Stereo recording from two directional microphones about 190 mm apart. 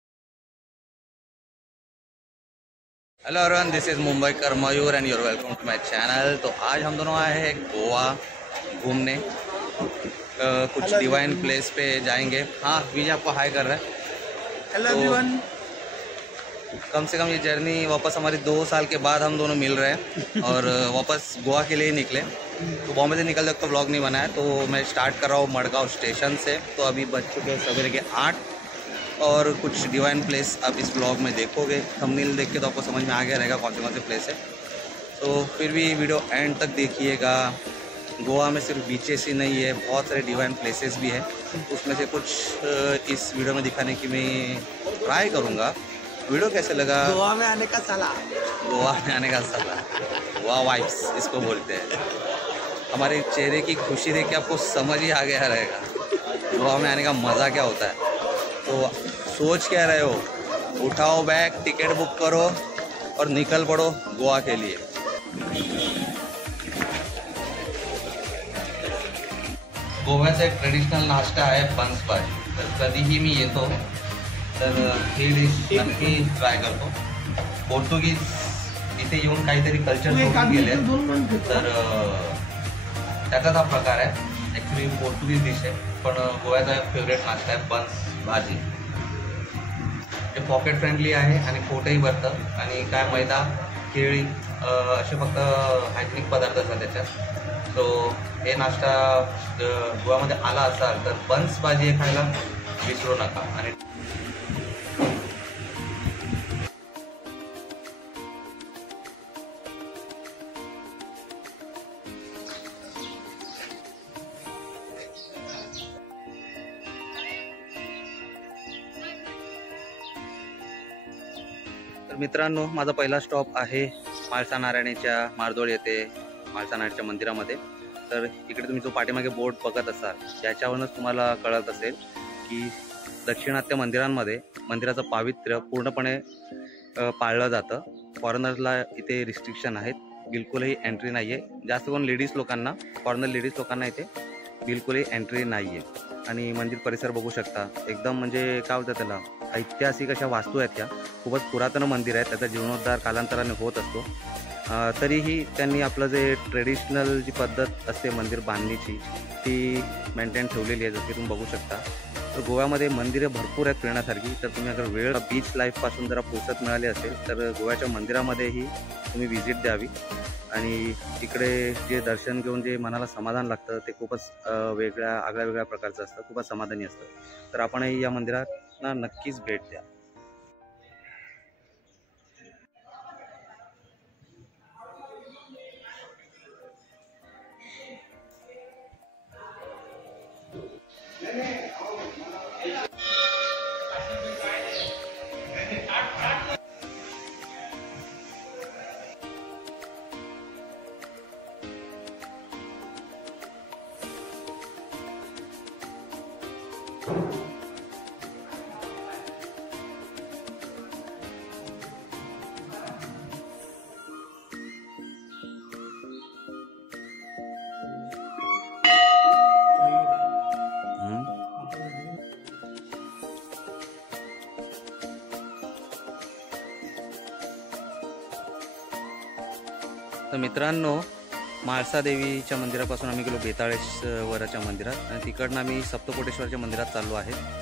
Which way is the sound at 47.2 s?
25° left (ahead or behind).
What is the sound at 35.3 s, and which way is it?
A man's voice, centre (ahead or behind).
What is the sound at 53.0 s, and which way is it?
Speech, centre (ahead or behind).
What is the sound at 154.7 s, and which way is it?
Speech, 10° left (ahead or behind).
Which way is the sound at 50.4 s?
Centre (ahead or behind).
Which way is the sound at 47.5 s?
25° left (ahead or behind).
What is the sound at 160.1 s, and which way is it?
Speech, 10° left (ahead or behind).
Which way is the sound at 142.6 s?
5° left (ahead or behind).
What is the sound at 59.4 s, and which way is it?
Speech, centre (ahead or behind).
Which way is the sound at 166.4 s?
5° left (ahead or behind).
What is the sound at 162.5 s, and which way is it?
Speech, 5° left (ahead or behind).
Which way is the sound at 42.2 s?
Centre (ahead or behind).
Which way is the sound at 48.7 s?
Centre (ahead or behind).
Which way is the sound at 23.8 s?
Centre (ahead or behind).